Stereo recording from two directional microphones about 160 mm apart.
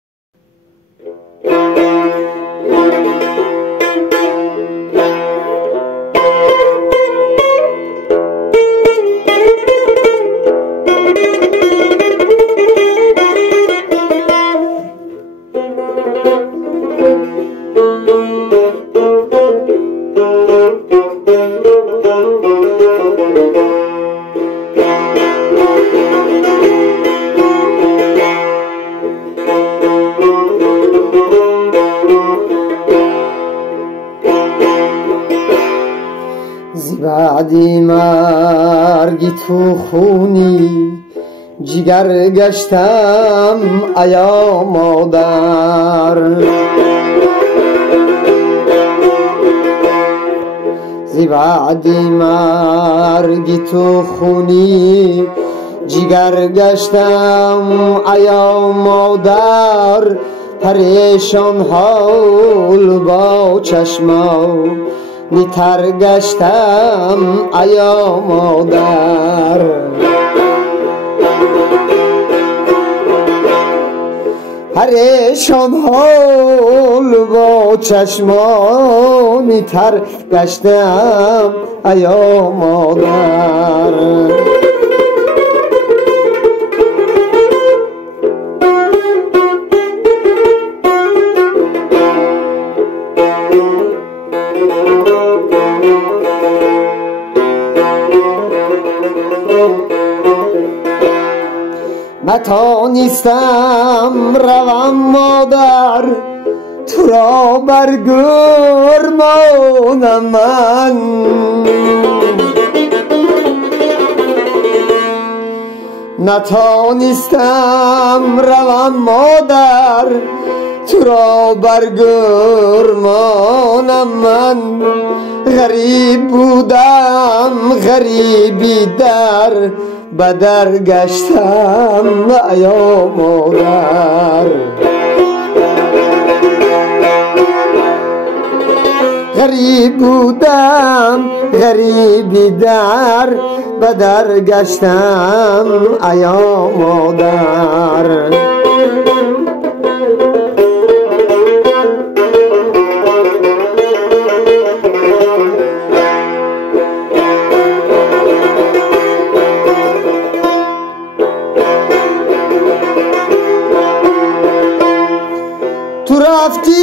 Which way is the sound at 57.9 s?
30° left (ahead or behind).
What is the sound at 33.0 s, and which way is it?
Music, 40° left (ahead or behind).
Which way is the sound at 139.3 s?
30° left (ahead or behind).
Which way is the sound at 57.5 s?
45° left (ahead or behind).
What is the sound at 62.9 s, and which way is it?
Music, 30° left (ahead or behind).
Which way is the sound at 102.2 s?
30° left (ahead or behind).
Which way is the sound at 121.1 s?
25° left (ahead or behind).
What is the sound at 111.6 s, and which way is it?
Music, 40° left (ahead or behind).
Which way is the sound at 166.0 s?
25° left (ahead or behind).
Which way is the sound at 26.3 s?
40° left (ahead or behind).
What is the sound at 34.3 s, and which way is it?
Music, 40° left (ahead or behind).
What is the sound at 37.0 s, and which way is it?
Music, 25° left (ahead or behind).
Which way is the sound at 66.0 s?
30° left (ahead or behind).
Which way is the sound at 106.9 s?
20° left (ahead or behind).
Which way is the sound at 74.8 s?
25° left (ahead or behind).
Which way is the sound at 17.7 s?
40° left (ahead or behind).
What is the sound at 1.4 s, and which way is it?
Music, 40° left (ahead or behind).